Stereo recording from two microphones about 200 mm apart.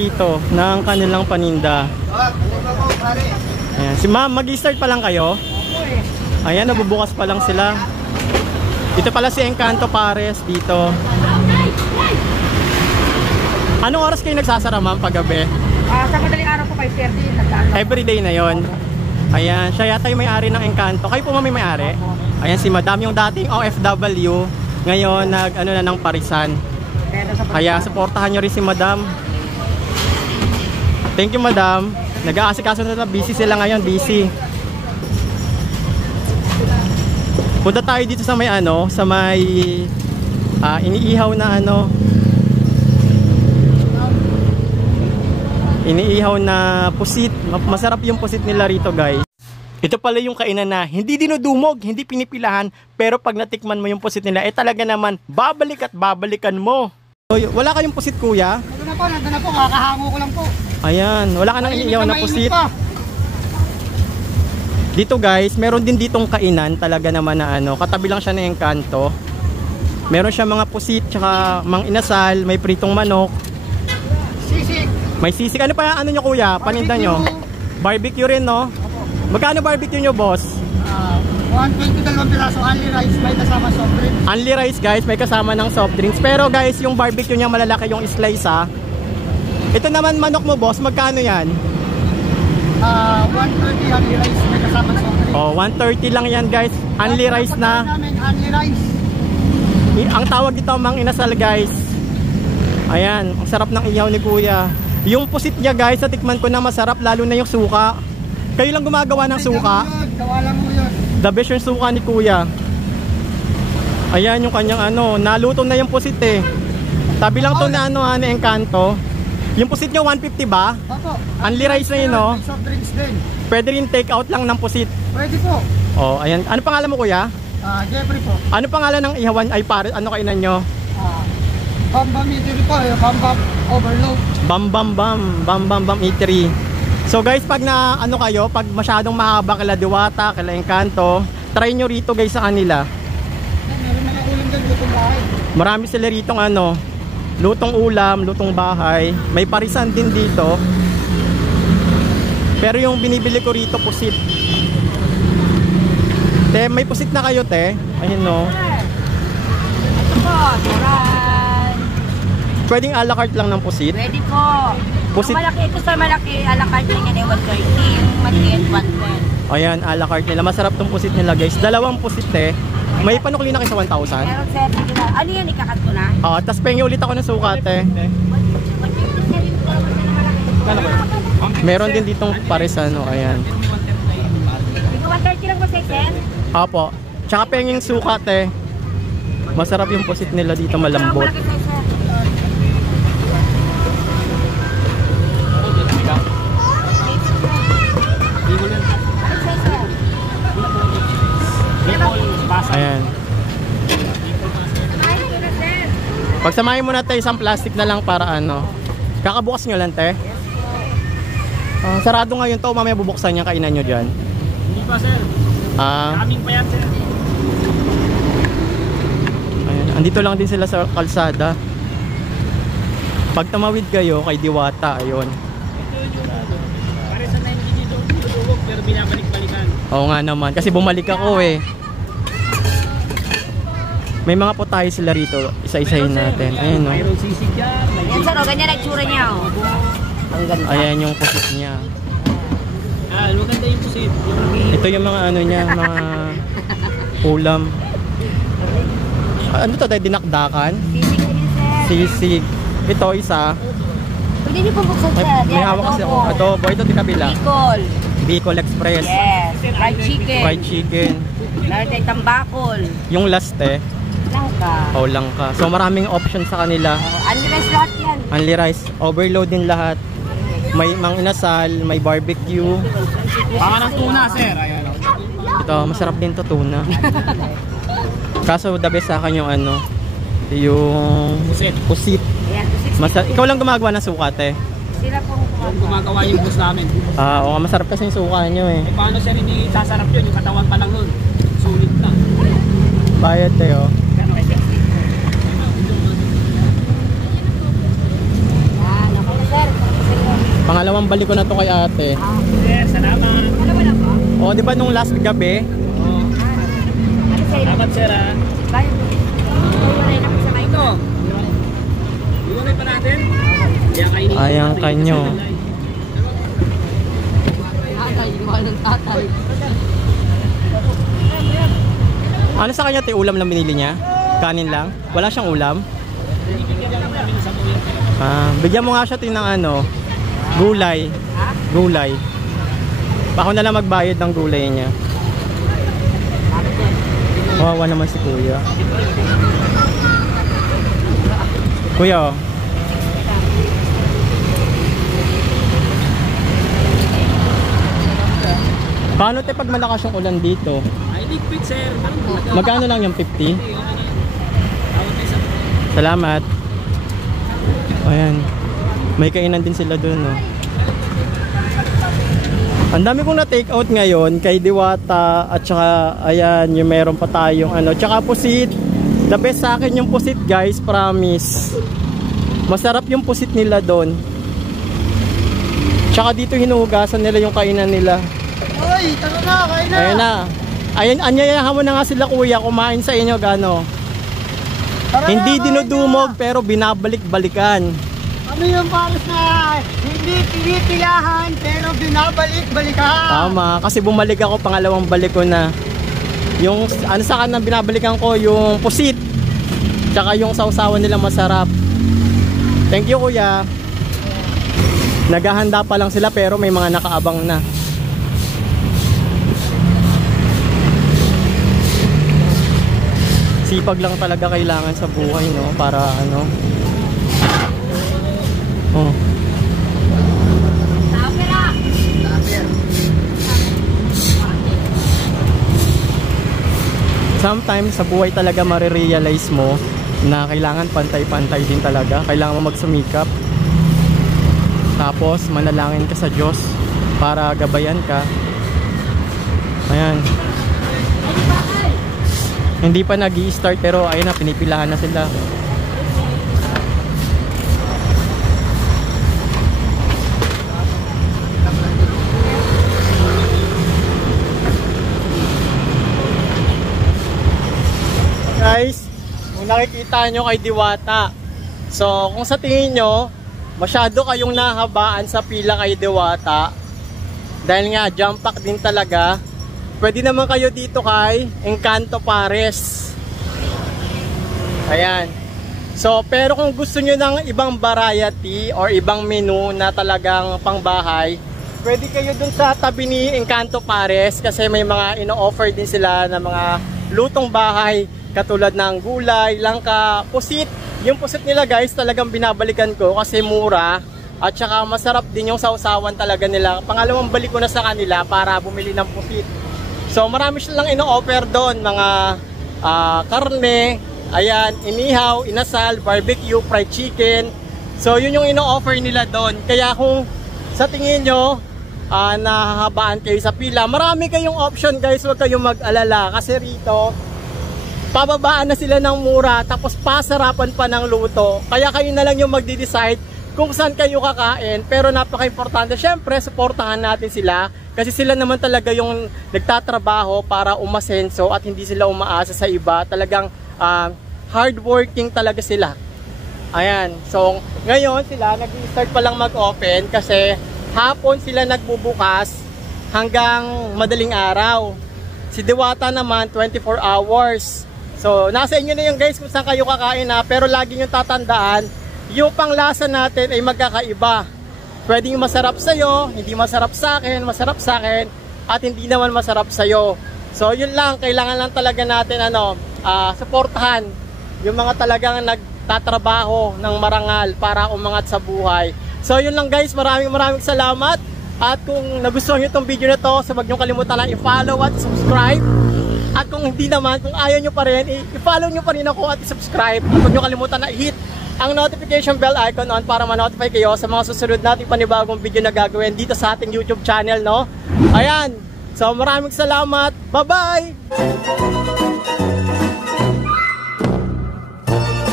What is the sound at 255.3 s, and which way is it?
Speech, 10° right (ahead or behind).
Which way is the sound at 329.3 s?
5° left (ahead or behind).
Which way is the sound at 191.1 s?
15° left (ahead or behind).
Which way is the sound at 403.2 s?
25° right (ahead or behind).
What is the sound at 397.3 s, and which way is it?
Speech, 5° right (ahead or behind).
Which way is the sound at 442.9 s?
Centre (ahead or behind).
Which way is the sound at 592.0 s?
Centre (ahead or behind).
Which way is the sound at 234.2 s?
10° right (ahead or behind).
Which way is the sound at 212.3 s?
20° right (ahead or behind).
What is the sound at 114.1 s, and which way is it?
Speech, 10° right (ahead or behind).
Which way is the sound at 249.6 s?
25° right (ahead or behind).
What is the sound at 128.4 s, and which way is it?
Speech, 5° right (ahead or behind).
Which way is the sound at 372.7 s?
10° right (ahead or behind).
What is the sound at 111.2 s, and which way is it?
Speech, 10° right (ahead or behind).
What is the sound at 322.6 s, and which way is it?
Speech, 15° right (ahead or behind).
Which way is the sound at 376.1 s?
Centre (ahead or behind).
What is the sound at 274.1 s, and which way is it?
Speech, 45° left (ahead or behind).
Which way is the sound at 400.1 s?
5° right (ahead or behind).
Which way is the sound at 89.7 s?
15° right (ahead or behind).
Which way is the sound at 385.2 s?
5° right (ahead or behind).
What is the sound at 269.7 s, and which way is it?
Speech, 5° right (ahead or behind).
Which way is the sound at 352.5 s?
35° left (ahead or behind).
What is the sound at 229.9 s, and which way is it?
Speech, centre (ahead or behind).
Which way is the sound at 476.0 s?
5° right (ahead or behind).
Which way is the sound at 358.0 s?
30° right (ahead or behind).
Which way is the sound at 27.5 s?
Centre (ahead or behind).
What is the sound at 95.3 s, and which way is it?
Speech, 10° right (ahead or behind).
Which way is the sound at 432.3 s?
15° right (ahead or behind).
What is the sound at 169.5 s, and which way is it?
Speech, 10° right (ahead or behind).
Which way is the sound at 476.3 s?
5° right (ahead or behind).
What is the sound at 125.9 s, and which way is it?
Speech, 5° right (ahead or behind).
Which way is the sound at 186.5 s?
15° right (ahead or behind).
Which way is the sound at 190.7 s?
10° right (ahead or behind).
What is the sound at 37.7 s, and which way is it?
Speech, centre (ahead or behind).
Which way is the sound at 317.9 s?
25° left (ahead or behind).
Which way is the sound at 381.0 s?
5° right (ahead or behind).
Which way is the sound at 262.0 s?
10° left (ahead or behind).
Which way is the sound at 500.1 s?
5° right (ahead or behind).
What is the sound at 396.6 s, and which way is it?
Speech, 20° right (ahead or behind).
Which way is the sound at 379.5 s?
5° right (ahead or behind).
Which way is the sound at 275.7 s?
Centre (ahead or behind).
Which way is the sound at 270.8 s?
15° right (ahead or behind).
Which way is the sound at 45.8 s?
10° right (ahead or behind).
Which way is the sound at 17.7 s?
5° right (ahead or behind).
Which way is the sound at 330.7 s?
5° right (ahead or behind).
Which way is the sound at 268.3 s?
10° right (ahead or behind).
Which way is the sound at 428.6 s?
15° right (ahead or behind).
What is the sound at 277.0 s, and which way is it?
Speech, 45° right (ahead or behind).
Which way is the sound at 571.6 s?
5° right (ahead or behind).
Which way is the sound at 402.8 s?
5° right (ahead or behind).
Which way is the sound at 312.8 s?
55° left (ahead or behind).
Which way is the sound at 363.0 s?
15° right (ahead or behind).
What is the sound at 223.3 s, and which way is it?
Speech, 10° right (ahead or behind).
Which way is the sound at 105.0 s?
Centre (ahead or behind).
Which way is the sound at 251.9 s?
5° right (ahead or behind).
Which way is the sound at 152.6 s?
20° right (ahead or behind).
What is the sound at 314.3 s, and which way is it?
Speech, 15° left (ahead or behind).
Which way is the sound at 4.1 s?
10° right (ahead or behind).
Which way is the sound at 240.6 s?
5° right (ahead or behind).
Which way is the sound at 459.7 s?
10° right (ahead or behind).